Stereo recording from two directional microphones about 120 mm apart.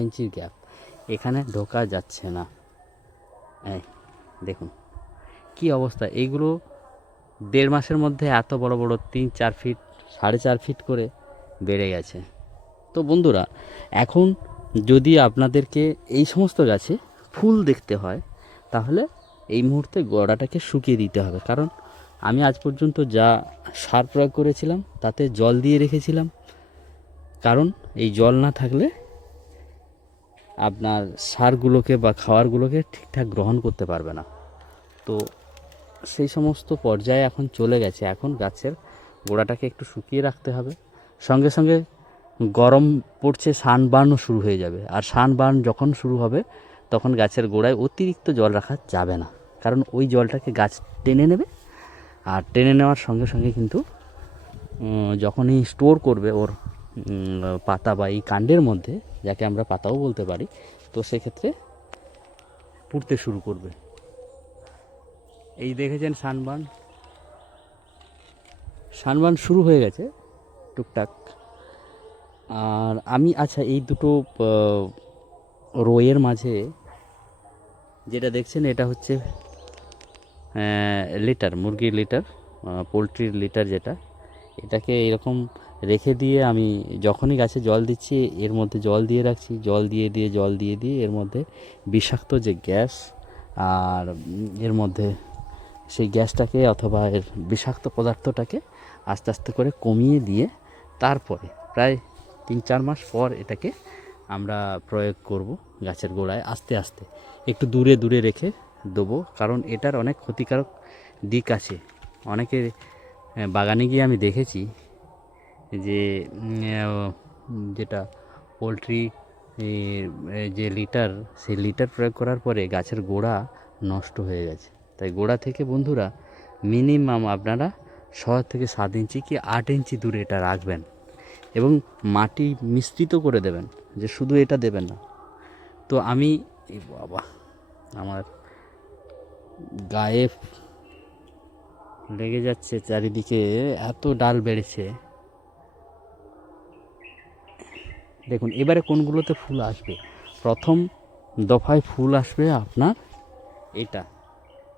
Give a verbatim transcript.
ইঞ্চির গ্যাপ, এখানে ঢোকা যাচ্ছে না। এই দেখুন কি অবস্থা, এইগুলো দেড় মাসের মধ্যে এত বড় বড় তিন চার ফিট সাড়ে চার ফিট করে বেড়ে গেছে। তো বন্ধুরা, এখন যদি আপনাদেরকে এই সমস্ত গাছে ফুল দেখতে হয় তাহলে এই মুহূর্তে গোড়াটাকে শুকিয়ে দিতে হবে। কারণ আমি আজ পর্যন্ত যা সার প্রয়োগ করেছিলাম তাতে জল দিয়ে রেখেছিলাম, কারণ এই জল না থাকলে আপনার সারগুলোকে বা খাবারগুলোকে ঠিকঠাক গ্রহণ করতে পারবে না। তো সেই সমস্ত পর্যায়ে এখন চলে গেছে। এখন গাছের গোড়াটাকে একটু শুকিয়ে রাখতে হবে। সঙ্গে সঙ্গে গরম পড়ছে, সানবার্নও শুরু হয়ে যাবে। আর সানবার্ন যখন শুরু হবে তখন গাছের গোড়ায় অতিরিক্ত জল রাখা যাবে না, কারণ ওই জলটাকে গাছ টেনে নেবে। আর টেনে নেওয়ার সঙ্গে সঙ্গে কিন্তু যখনই স্টোর করবে ওর পাতা বা এই কাণ্ডের মধ্যে, যাকে আমরা পাতাও বলতে পারি, তো সেক্ষেত্রে পুড়তে শুরু করবে। এই দেখেছেন সানবার্ন সানবার্ন শুরু হয়ে গেছে টুকটাক। আর আমি আচ্ছা এই দুটো রোয়ের মাঝে যেটা দেখছেন এটা হচ্ছে লিটার, মুরগির লিটার, পোলট্রির লিটার, যেটা এটাকে এরকম রেখে দিয়ে আমি যখনই গাছে জল দিচ্ছি এর মধ্যে জল দিয়ে রাখছি, জল দিয়ে দিয়ে জল দিয়ে দিয়ে এর মধ্যে বিষাক্ত যে গ্যাস আর এর মধ্যে সেই গ্যাসটাকে অথবা এর বিষাক্ত পদার্থটাকে আস্তে আস্তে করে কমিয়ে দিয়ে তারপরে প্রায় তিন চার মাস পর এটাকে আমরা প্রয়োগ করব গাছের গোড়ায়। আস্তে আস্তে একটু দূরে দূরে রেখে দেবো, কারণ এটার অনেক ক্ষতিকারক দিক আছে। অনেকে বাগানে গিয়ে আমি দেখেছি যে যেটা পোলট্রি যে লিটার, সেই লিটার প্রয়োগ করার পরে গাছের গোড়া নষ্ট হয়ে গেছে। তাই গোড়া থেকে বন্ধুরা মিনিমাম আপনারা ছ থেকে সাত ইঞ্চি কি আট ইঞ্চি দূরে এটা রাখবেন এবং মাটি মিশ্রিত করে দেবেন, যে শুধু এটা দেবেন না। তো আমি এই বাবা আমার গায়ে লেগে যাচ্ছে, চারিদিকে এত ডাল বেড়েছে। দেখুন এবারে কোনগুলোতে ফুল আসবে। প্রথম দফায় ফুল আসবে আপনার এটা,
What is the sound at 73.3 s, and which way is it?
Speech, 15° left (ahead or behind).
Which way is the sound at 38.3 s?
25° left (ahead or behind).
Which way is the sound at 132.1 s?
30° right (ahead or behind).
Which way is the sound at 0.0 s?
35° left (ahead or behind).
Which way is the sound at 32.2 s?
90° left.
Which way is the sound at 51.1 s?
25° right (ahead or behind).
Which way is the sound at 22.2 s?
40° left (ahead or behind).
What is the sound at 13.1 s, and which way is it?
Speech, 65° left (ahead or behind).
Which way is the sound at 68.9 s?
55° right (ahead or behind).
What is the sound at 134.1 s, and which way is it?
Speech, centre (ahead or behind).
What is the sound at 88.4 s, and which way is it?
Speech, 40° left (ahead or behind).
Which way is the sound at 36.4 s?
40° left (ahead or behind).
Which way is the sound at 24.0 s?
50° left (ahead or behind).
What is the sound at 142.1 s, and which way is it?
Speech, 20° left (ahead or behind).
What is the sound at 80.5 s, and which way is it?
Speech, 5° left (ahead or behind).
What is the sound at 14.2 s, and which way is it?
Speech, 80° left.